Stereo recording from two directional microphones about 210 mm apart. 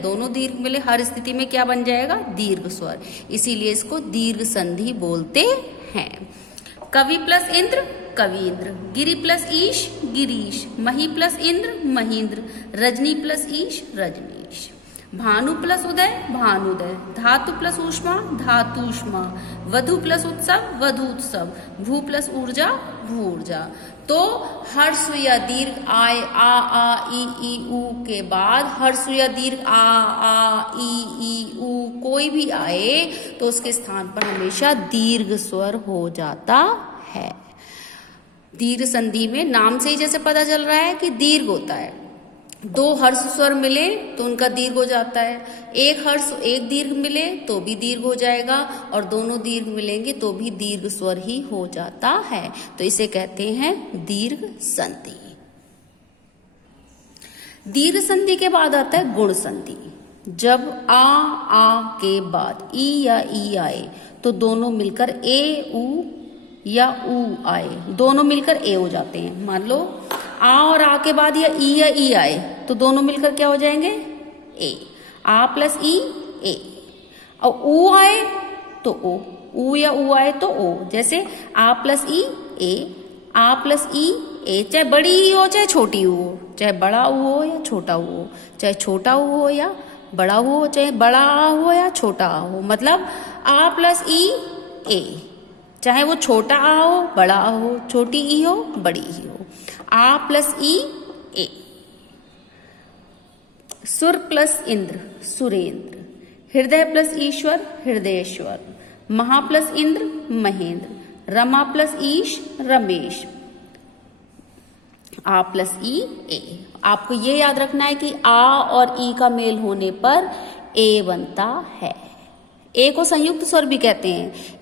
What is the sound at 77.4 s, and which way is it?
A woman's voice, 30° left (ahead or behind).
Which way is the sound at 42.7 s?
40° left (ahead or behind).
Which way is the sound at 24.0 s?
45° left (ahead or behind).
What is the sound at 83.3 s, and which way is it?
A woman's voice, 35° left (ahead or behind).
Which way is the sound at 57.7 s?
40° left (ahead or behind).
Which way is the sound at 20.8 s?
50° left (ahead or behind).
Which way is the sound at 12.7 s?
50° left (ahead or behind).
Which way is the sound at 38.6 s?
40° left (ahead or behind).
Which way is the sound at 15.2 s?
50° left (ahead or behind).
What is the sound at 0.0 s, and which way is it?
A woman's voice, 45° left (ahead or behind).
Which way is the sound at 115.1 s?
40° left (ahead or behind).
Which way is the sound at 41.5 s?
40° left (ahead or behind).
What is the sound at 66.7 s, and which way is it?
A woman's voice, 35° left (ahead or behind).